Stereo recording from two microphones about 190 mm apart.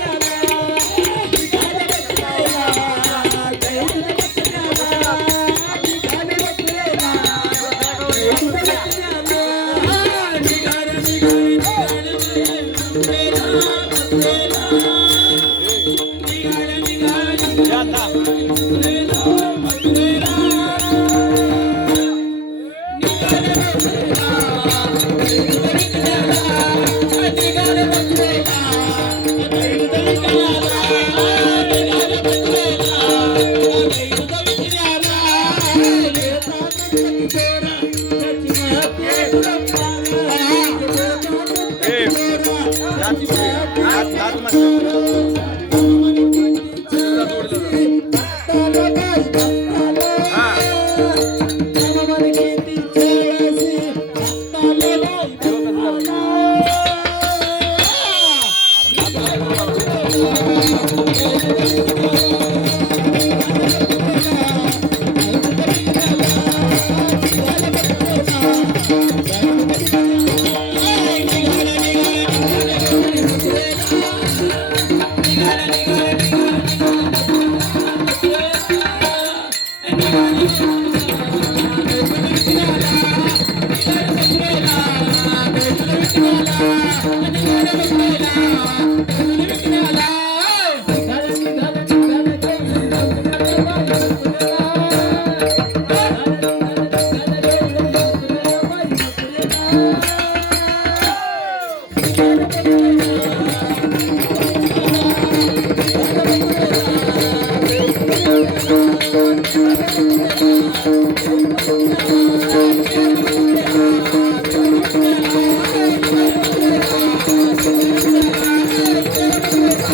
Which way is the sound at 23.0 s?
65° left (ahead or behind).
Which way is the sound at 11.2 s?
65° left (ahead or behind).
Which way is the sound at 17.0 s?
65° left (ahead or behind).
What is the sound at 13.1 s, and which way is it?
Music, 65° left (ahead or behind).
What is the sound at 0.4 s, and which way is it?
Music, 45° left (ahead or behind).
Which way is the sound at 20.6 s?
65° left (ahead or behind).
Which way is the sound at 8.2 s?
60° left (ahead or behind).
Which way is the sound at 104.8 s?
40° left (ahead or behind).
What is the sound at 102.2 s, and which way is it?
Music, 60° left (ahead or behind).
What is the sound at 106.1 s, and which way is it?
Music, 55° left (ahead or behind).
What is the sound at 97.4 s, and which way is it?
Music, 65° left (ahead or behind).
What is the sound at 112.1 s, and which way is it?
Music, 60° left (ahead or behind).